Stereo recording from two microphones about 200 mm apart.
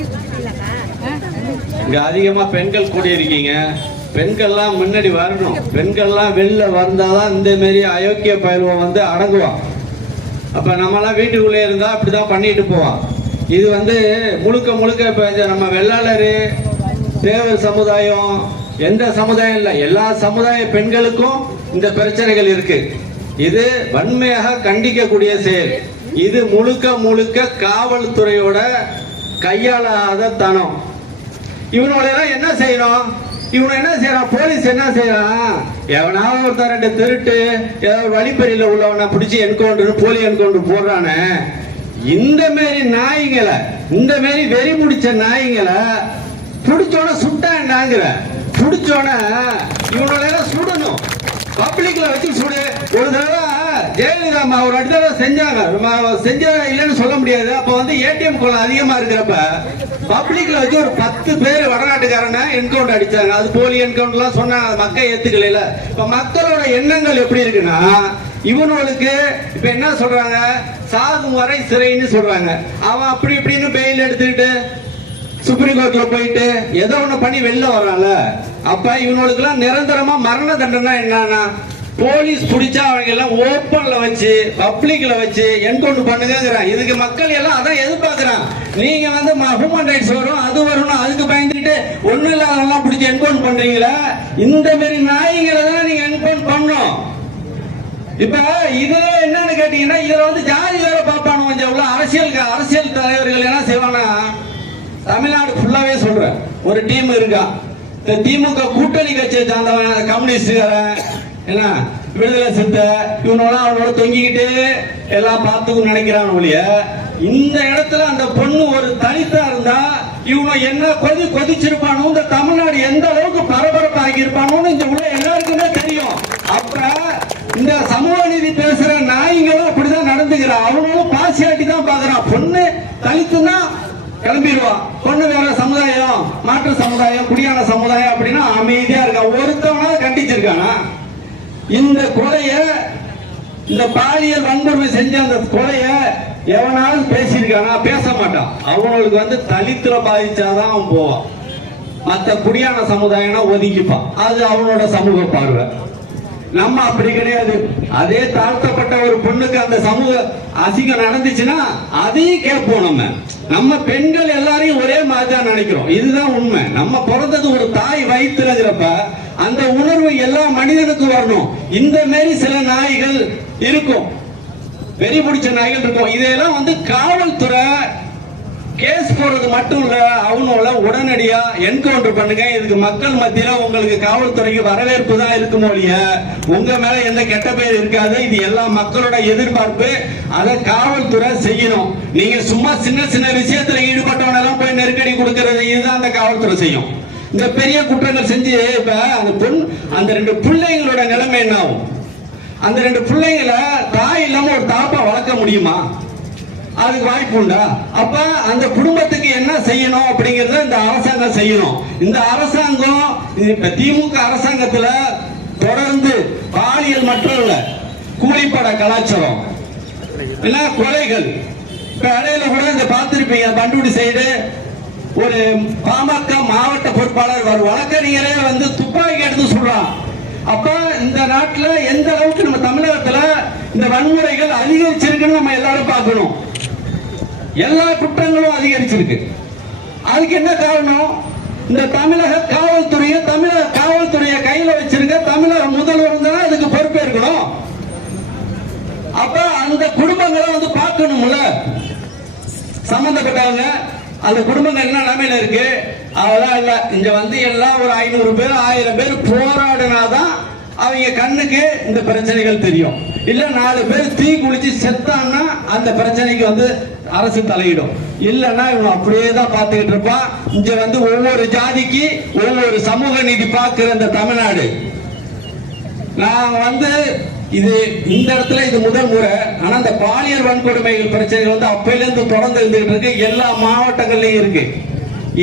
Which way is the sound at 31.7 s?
55° right (ahead or behind).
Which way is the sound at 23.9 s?
55° right (ahead or behind).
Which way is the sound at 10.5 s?
55° right (ahead or behind).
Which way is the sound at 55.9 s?
55° right (ahead or behind).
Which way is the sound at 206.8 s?
60° right (ahead or behind).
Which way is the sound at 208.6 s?
55° right (ahead or behind).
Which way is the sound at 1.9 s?
55° right (ahead or behind).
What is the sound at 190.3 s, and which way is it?
Speech, 60° right (ahead or behind).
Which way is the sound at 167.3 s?
55° right (ahead or behind).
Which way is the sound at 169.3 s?
55° right (ahead or behind).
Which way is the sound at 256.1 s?
60° right (ahead or behind).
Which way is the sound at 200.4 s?
60° right (ahead or behind).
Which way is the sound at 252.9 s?
55° right (ahead or behind).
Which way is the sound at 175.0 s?
55° right (ahead or behind).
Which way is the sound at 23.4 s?
55° right (ahead or behind).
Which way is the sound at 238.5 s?
60° right (ahead or behind).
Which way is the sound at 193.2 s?
60° right (ahead or behind).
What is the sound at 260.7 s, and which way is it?
Speech, 60° right (ahead or behind).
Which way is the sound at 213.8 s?
55° right (ahead or behind).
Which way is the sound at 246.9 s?
60° right (ahead or behind).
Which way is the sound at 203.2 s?
60° right (ahead or behind).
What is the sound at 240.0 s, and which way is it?
Speech, 60° right (ahead or behind).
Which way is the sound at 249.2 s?
60° right (ahead or behind).